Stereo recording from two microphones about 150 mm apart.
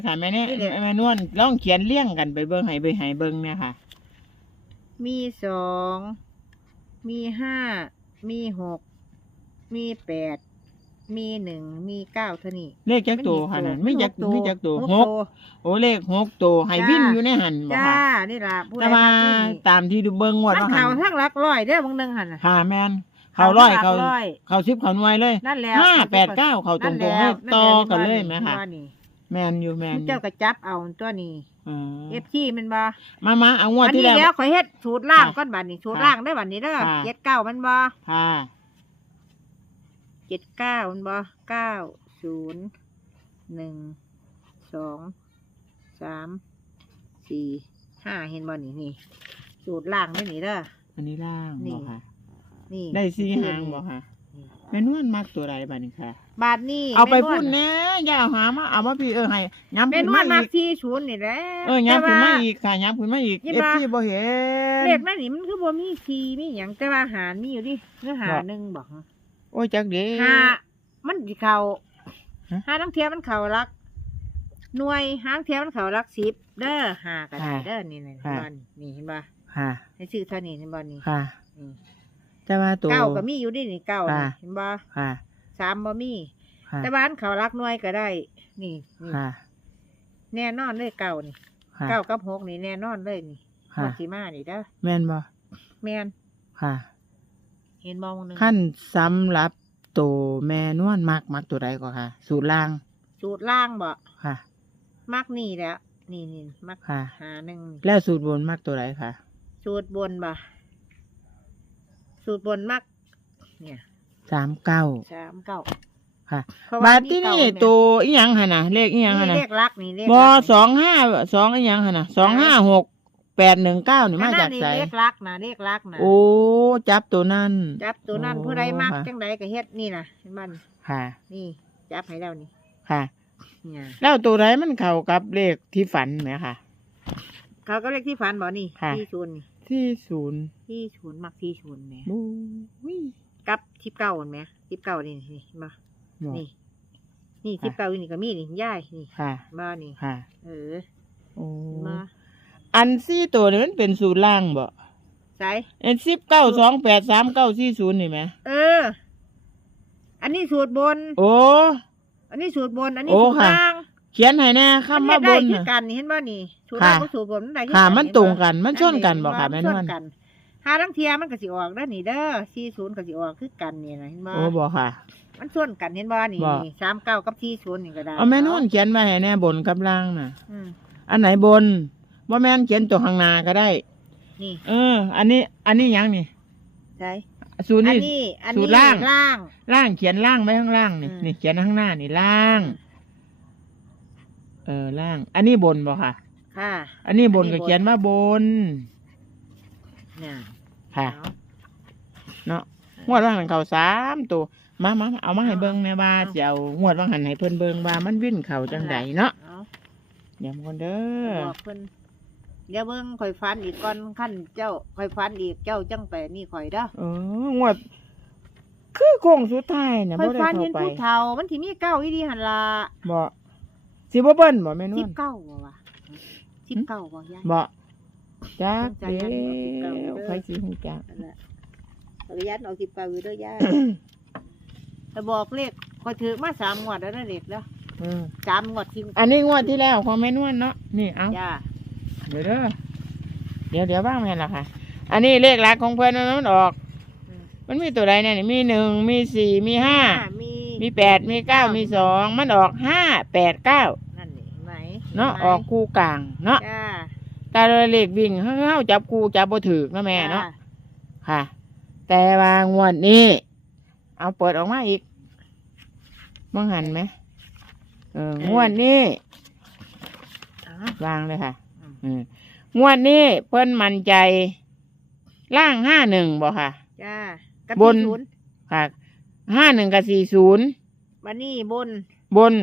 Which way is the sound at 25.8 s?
40° left (ahead or behind).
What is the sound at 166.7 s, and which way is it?
A man's voice, 30° right (ahead or behind).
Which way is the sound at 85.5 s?
10° right (ahead or behind).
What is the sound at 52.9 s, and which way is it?
Speech, 50° left (ahead or behind).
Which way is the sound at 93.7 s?
25° right (ahead or behind).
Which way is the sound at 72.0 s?
10° right (ahead or behind).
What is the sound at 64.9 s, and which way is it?
Speech, 10° right (ahead or behind).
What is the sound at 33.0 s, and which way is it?
Speech, 40° left (ahead or behind).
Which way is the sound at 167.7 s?
30° right (ahead or behind).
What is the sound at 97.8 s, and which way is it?
Speech, 10° right (ahead or behind).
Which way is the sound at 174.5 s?
30° right (ahead or behind).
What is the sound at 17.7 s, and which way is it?
Speech, 10° right (ahead or behind).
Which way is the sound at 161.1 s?
35° right (ahead or behind).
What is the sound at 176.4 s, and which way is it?
Speech, 30° right (ahead or behind).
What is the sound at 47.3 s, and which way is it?
Speech, 5° right (ahead or behind).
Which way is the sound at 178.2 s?
30° right (ahead or behind).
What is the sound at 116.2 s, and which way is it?
Speech, 25° right (ahead or behind).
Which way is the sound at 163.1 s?
35° right (ahead or behind).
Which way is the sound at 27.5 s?
35° left (ahead or behind).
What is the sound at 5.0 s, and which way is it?
Speech, 5° right (ahead or behind).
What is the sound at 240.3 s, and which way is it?
Speech, 60° right (ahead or behind).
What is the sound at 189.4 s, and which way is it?
Speech, 90° right.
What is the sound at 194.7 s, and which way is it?
Speech, 90° right.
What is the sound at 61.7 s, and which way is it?
Speech, 40° left (ahead or behind).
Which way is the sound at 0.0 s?
45° left (ahead or behind).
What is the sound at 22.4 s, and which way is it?
A man's voice, 40° left (ahead or behind).